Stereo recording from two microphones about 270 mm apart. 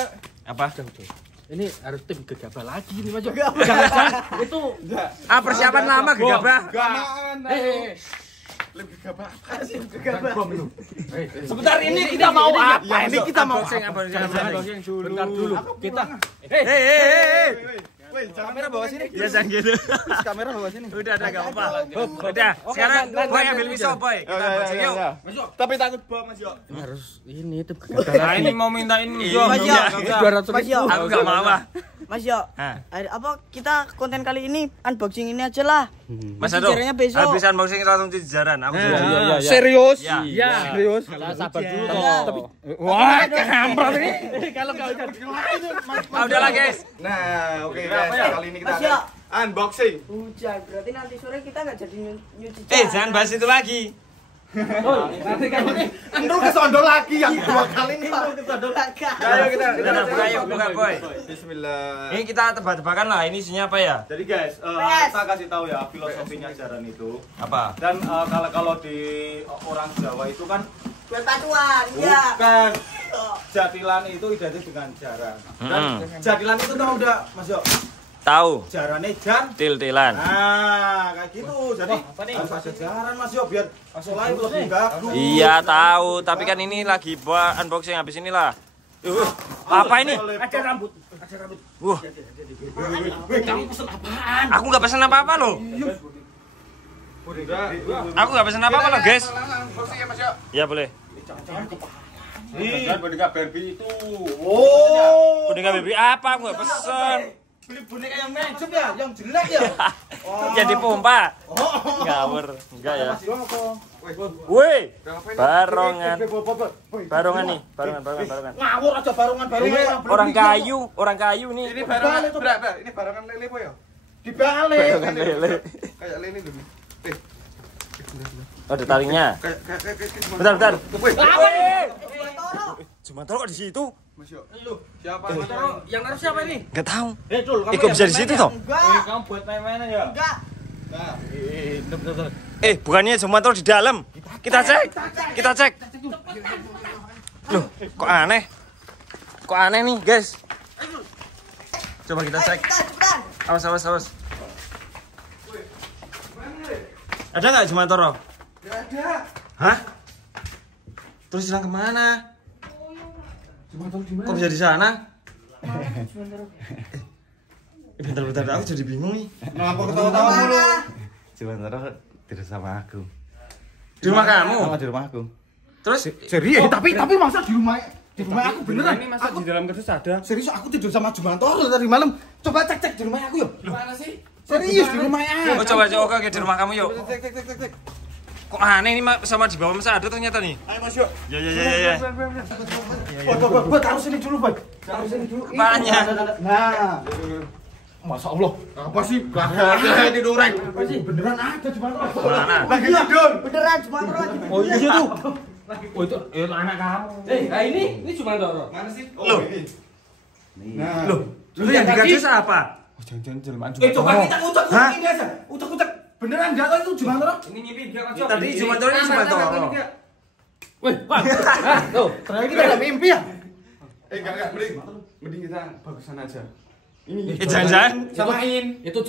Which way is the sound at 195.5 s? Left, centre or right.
Centre.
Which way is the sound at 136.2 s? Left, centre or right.
Centre.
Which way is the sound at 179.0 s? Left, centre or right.
Right.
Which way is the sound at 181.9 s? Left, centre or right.
Centre.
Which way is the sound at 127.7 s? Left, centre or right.
Centre.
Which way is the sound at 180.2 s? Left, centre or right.
Centre.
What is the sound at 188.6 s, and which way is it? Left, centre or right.
A man's voice, centre.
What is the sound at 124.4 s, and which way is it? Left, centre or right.
A man's voice, centre.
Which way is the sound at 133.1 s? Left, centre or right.
Centre.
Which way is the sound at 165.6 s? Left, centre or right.
Centre.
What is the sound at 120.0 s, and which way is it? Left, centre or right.
A man's voice, centre.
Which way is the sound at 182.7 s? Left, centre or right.
Centre.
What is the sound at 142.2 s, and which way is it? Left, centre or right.
A man's voice, centre.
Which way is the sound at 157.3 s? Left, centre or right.
Centre.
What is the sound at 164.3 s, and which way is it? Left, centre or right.
Speech, centre.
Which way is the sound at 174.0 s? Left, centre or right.
Centre.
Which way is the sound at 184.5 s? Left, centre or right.
Centre.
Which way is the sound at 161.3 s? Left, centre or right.
Centre.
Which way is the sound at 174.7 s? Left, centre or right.
Centre.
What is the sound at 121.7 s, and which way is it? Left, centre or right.
Speech, centre.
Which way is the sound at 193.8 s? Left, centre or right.
Centre.